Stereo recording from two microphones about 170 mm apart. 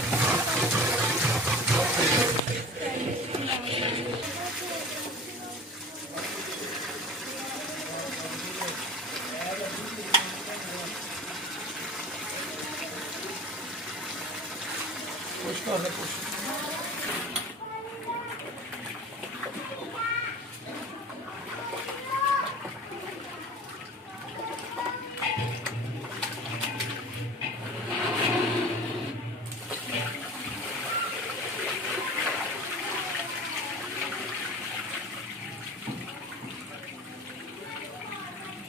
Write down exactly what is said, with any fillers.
Şöyle koş.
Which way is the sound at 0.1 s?
5° right (ahead or behind).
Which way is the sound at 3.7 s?
35° right (ahead or behind).